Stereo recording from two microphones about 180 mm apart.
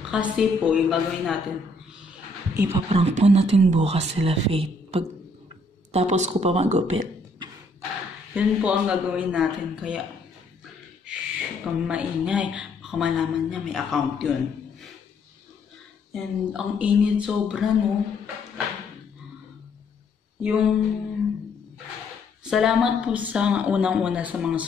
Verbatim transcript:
Kasi po, yung gagawin natin, ipaprank po natin bukas sila Faith. Pag tapos ko pa magupit. Yun po ang gagawin natin. Kaya, shh, kung maingay, baka malaman niya may account yun. And ang init sobra, no? Yung... Salamat po sa unang-una sa mga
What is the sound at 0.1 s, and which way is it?
Speech, 5° right (ahead or behind).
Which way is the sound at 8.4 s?
5° right (ahead or behind).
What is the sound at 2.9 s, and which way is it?
Speech, 35° right (ahead or behind).